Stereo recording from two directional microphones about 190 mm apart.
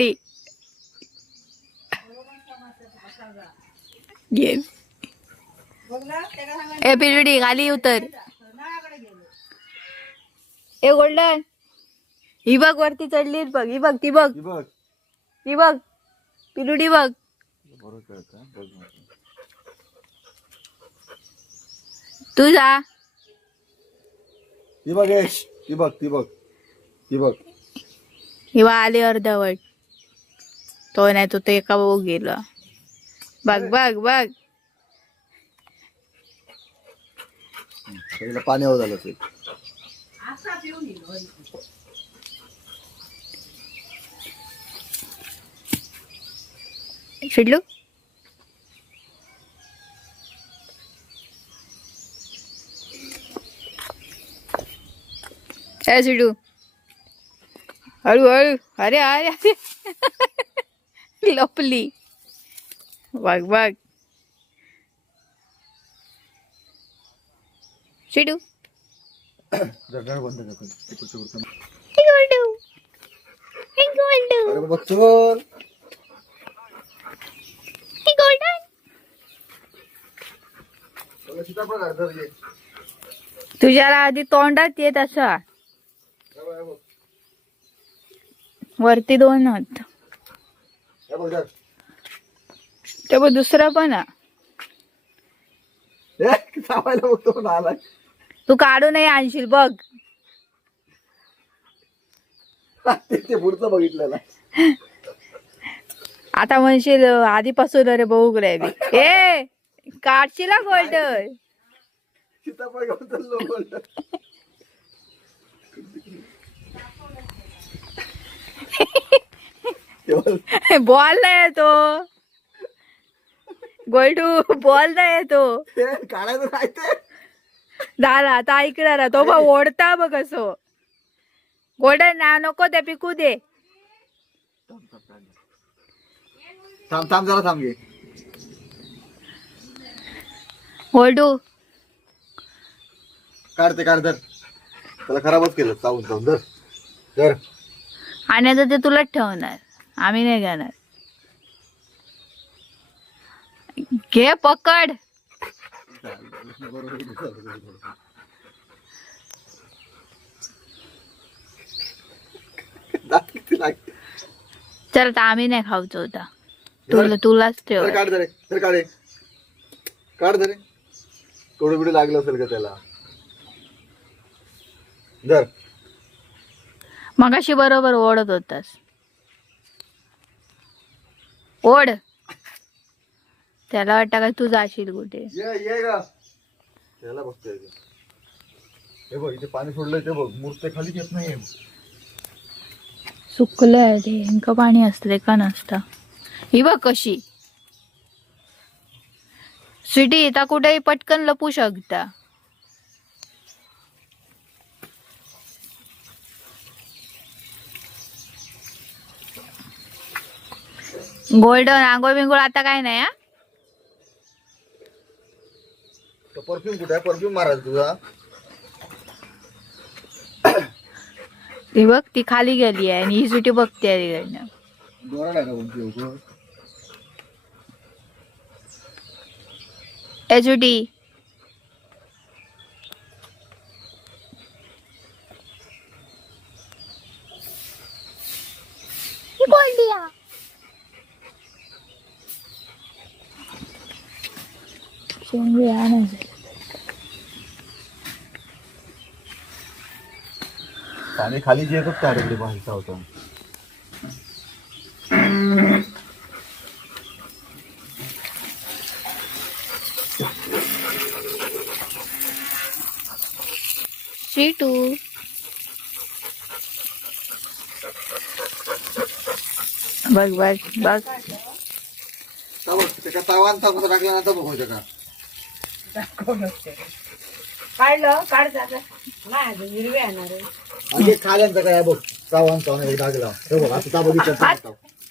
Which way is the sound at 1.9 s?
Centre (ahead or behind).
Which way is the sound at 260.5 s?
45° left (ahead or behind).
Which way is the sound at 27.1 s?
45° left (ahead or behind).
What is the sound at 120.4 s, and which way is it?
Speech, 10° right (ahead or behind).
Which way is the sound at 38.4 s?
15° left (ahead or behind).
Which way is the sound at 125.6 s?
10° left (ahead or behind).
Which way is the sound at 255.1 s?
40° left (ahead or behind).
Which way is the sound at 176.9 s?
5° left (ahead or behind).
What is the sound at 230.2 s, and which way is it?
A man's voice, centre (ahead or behind).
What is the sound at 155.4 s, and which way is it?
Dog, 5° right (ahead or behind).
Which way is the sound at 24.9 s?
30° left (ahead or behind).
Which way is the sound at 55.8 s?
Centre (ahead or behind).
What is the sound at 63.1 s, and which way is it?
Speech, centre (ahead or behind).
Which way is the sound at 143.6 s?
30° left (ahead or behind).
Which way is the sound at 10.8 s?
25° left (ahead or behind).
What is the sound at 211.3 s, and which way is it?
Speech, centre (ahead or behind).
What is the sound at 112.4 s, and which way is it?
Speech, centre (ahead or behind).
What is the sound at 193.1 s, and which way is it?
Bird, 15° right (ahead or behind).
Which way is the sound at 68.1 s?
10° left (ahead or behind).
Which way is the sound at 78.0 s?
Centre (ahead or behind).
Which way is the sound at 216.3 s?
5° left (ahead or behind).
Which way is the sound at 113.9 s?
15° left (ahead or behind).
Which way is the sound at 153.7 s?
Centre (ahead or behind).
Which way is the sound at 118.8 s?
10° right (ahead or behind).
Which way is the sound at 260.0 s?
25° left (ahead or behind).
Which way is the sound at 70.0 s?
40° left (ahead or behind).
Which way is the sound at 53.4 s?
25° right (ahead or behind).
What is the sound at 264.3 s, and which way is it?
Speech, 35° left (ahead or behind).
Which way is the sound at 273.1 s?
60° right (ahead or behind).